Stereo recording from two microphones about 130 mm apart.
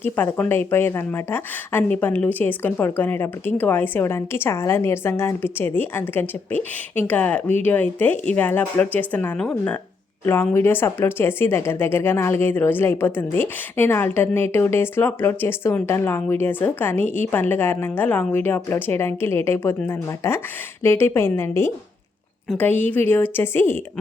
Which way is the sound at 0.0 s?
15° left (ahead or behind).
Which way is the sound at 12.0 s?
15° left (ahead or behind).